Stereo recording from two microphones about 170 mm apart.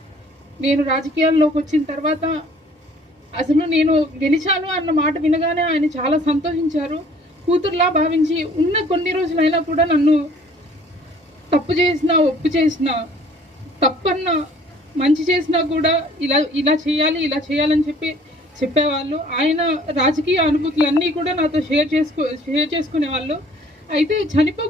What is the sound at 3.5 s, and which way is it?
A woman's voice, 40° right (ahead or behind).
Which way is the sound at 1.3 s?
35° right (ahead or behind).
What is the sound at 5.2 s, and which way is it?
A woman's voice, 40° right (ahead or behind).